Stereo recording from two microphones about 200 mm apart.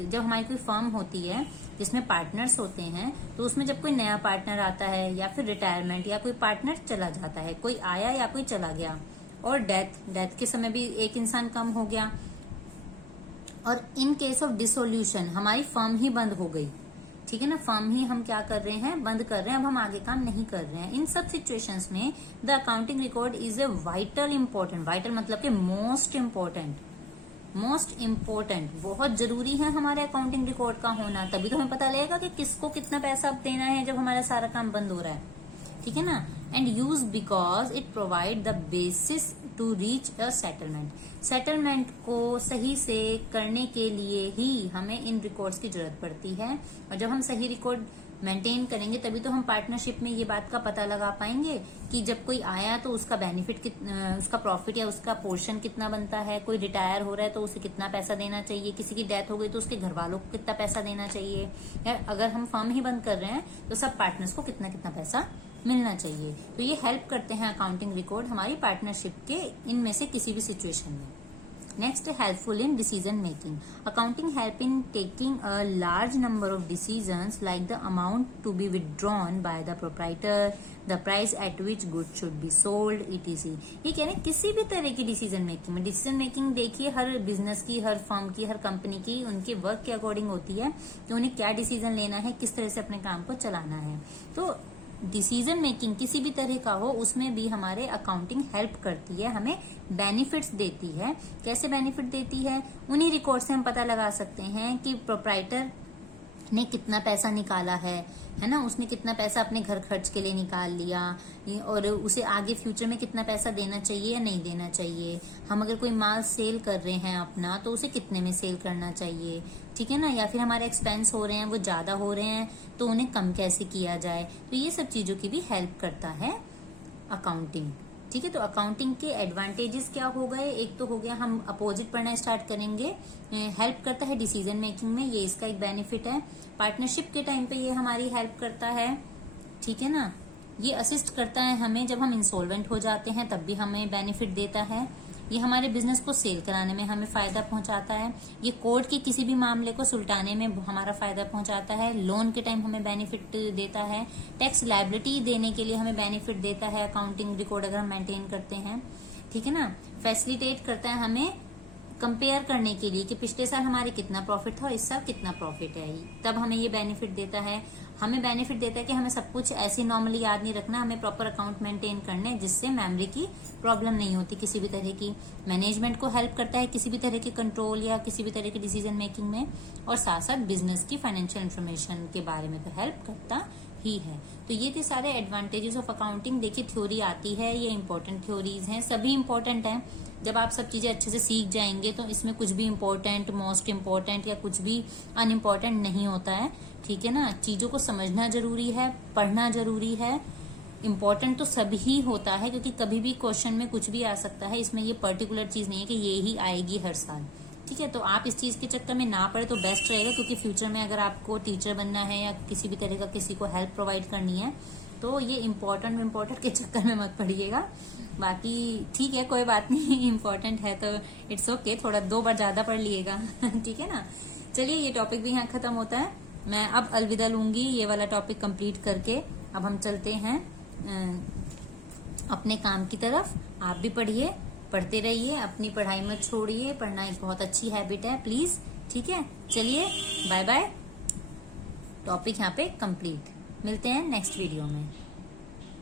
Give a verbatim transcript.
जब हमारी कोई फर्म होती है जिसमें पार्टनर्स होते हैं, तो उसमें जब कोई नया पार्टनर आता है या फिर रिटायरमेंट या कोई पार्टनर चला जाता है, कोई आया या कोई चला गया, और डेथ डेथ के समय भी एक इंसान कम हो गया, और इन केस ऑफ डिसोल्यूशन हमारी फर्म ही बंद हो गई, ठीक है ना, फर्म ही हम क्या कर रहे हैं, बंद कर रहे हैं, अब हम आगे काम नहीं कर रहे हैं। इन सब सिचुएशंस में the accounting record is a vital important, vital मतलब कि मोस्ट इम्पोर्टेंट, मोस्ट इम्पोर्टेंट, बहुत जरूरी है हमारे अकाउंटिंग रिकॉर्ड का होना, तभी तो हमें पता लगेगा कि किसको कितना पैसा देना है जब हमारा सारा काम बंद हो रहा है, ठीक है ना। And use because it provide the basis to reach a settlement, settlement को सही से करने के लिए ही हमें इन रिकॉर्ड्स की जरूरत पड़ती है, और जब हम सही रिकॉर्ड मेंटेन करेंगे तभी तो हम पार्टनरशिप में ये बात का पता लगा पाएंगे कि जब कोई आया तो उसका बेनिफिट कितना, उसका प्रॉफिट या उसका पोर्शन कितना बनता है, कोई रिटायर हो रहा है तो उसे कितना पैसा देना चाहिए, किसी की डेथ हो गई तो उसके घर वालों को कितना पैसा देना चाहिए, या अगर हम फर्म ही बंद कर रहे हैं तो सब पार्टनर्स को कितना कितना पैसा मिलना चाहिए। तो ये हेल्प करते हैं अकाउंटिंग रिकॉर्ड हमारी पार्टनरशिप के इनमें से किसी भी सिचुएशन में। Next, helpful in decision making, accounting help in taking a large number of decisions like the amount to be withdrawn by the proprietor, the price at which good should be sold, etc. ये कह रहे हैं किसी भी तरह की decision making में, decision making देखिए हर बिजनेस की, हर फर्म की, हर कंपनी की उनके वर्क के अकॉर्डिंग होती है कि उन्हें क्या डिसीजन लेना है, किस तरह से अपने काम को चलाना है। तो डिसीजन मेकिंग किसी भी तरह का हो उसमें भी हमारे अकाउंटिंग हेल्प करती है, हमें बेनिफिट्स देती है। कैसे बेनिफिट देती है, उन्हीं रिकॉर्ड से हम पता लगा सकते हैं कि प्रोप्राइटर ने कितना पैसा निकाला है, है ना, उसने कितना पैसा अपने घर खर्च के लिए निकाल लिया, और उसे आगे फ्यूचर में कितना पैसा देना चाहिए या नहीं देना चाहिए। हम अगर कोई माल सेल कर रहे हैं अपना तो उसे कितने में सेल करना चाहिए, ठीक है ना, या फिर हमारे एक्सपेंस हो रहे हैं वो ज्यादा हो रहे हैं तो उन्हें कम कैसे किया जाए। तो ये सब चीजों की भी हेल्प करता है अकाउंटिंग, ठीक है। तो अकाउंटिंग के एडवांटेजेस क्या हो गए, एक तो हो गया हम अपोजिट पढ़ना स्टार्ट करेंगे, हेल्प करता है डिसीजन मेकिंग में, ये इसका एक बेनिफिट है। पार्टनरशिप के टाइम पे ये हमारी हेल्प करता है, ठीक है ना, ये असिस्ट करता है हमें जब हम इंसॉल्वेंट हो जाते हैं तब भी हमें बेनिफिट देता है। ये हमारे बिजनेस को सेल कराने में हमें फायदा पहुंचाता है, ये कोर्ट के किसी भी मामले को सुलटाने में हमारा फायदा पहुंचाता है, लोन के टाइम हमें बेनिफिट देता है, टैक्स लायबिलिटी देने के लिए हमें बेनिफिट देता है अकाउंटिंग रिकॉर्ड अगर हम मेंटेन करते हैं, ठीक है ना। फैसिलिटेट करता है हमें कंपेयर करने के लिए कि पिछले साल हमारे कितना प्रॉफिट था और इस साल कितना प्रॉफिट है, तब हमें ये बेनिफिट देता है। हमें बेनिफिट देता है कि हमें सब कुछ ऐसे नॉर्मली याद नहीं रखना, हमें प्रॉपर अकाउंट मेंटेन करने जिससे मेमोरी की प्रॉब्लम नहीं होती किसी भी तरह की। मैनेजमेंट को हेल्प करता है किसी भी तरह के कंट्रोल या किसी भी तरह के डिसीजन मेकिंग में, और साथ साथ बिजनेस की फाइनेंशियल इंफॉर्मेशन के बारे में तो हेल्प करता ही है। तो ये थे सारे एडवांटेजेस ऑफ अकाउंटिंग। देखिए थ्योरी आती है, ये इंपॉर्टेंट थ्योरीज हैं, सभी इंपॉर्टेंट हैं। जब आप सब चीजें अच्छे से सीख जाएंगे तो इसमें कुछ भी इंपॉर्टेंट, मोस्ट इम्पोर्टेंट या कुछ भी अनइम्पोर्टेंट नहीं होता है, ठीक है ना। चीजों को समझना जरूरी है, पढ़ना जरूरी है, इम्पोर्टेंट तो सभी होता है क्योंकि कभी भी क्वेश्चन में कुछ भी आ सकता है, इसमें ये पर्टिकुलर चीज नहीं है कि ये ही आएगी हर साल, ठीक है। तो आप इस चीज के चक्कर में ना पड़े तो बेस्ट रहेगा, क्योंकि फ्यूचर में अगर आपको टीचर बनना है या किसी भी तरह का किसी को हेल्प प्रोवाइड करनी है तो ये इम्पोर्टेंट इम्पोर्टेंट के चक्कर में मत पड़िएगा। बाकी ठीक है, कोई बात नहीं, इम्पोर्टेंट है तो इट्स ओके, थोड़ा दो बार ज्यादा पढ़ लिएगा ठीक है ना। चलिए ये टॉपिक भी यहाँ खत्म होता है, मैं अब अलविदा लूंगी ये वाला टॉपिक कंप्लीट करके। अब हम चलते हैं अपने काम की तरफ। आप भी पढ़िए, पढ़ते रहिए, अपनी पढ़ाई मत छोड़िए, पढ़ना एक बहुत अच्छी हैबिट है प्लीज, ठीक है। चलिए बाय बाय, टॉपिक यहाँ पे कंप्लीट, मिलते हैं नेक्स्ट वीडियो में।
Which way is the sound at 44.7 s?
10° right (ahead or behind).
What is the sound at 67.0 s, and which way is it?
A woman's voice, 15° right (ahead or behind).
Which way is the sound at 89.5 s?
10° right (ahead or behind).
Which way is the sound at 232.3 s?
20° right (ahead or behind).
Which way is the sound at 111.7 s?
15° right (ahead or behind).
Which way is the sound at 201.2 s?
25° right (ahead or behind).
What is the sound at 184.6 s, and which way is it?
A woman's voice, 20° right (ahead or behind).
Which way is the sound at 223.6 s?
20° right (ahead or behind).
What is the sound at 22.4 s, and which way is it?
A woman's voice, 15° right (ahead or behind).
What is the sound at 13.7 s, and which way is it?
A woman's voice, 15° right (ahead or behind).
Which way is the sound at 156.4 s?
20° right (ahead or behind).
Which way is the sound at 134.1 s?
15° right (ahead or behind).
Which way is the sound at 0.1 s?
15° right (ahead or behind).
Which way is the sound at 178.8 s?
25° right (ahead or behind).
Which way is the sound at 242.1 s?
20° right (ahead or behind).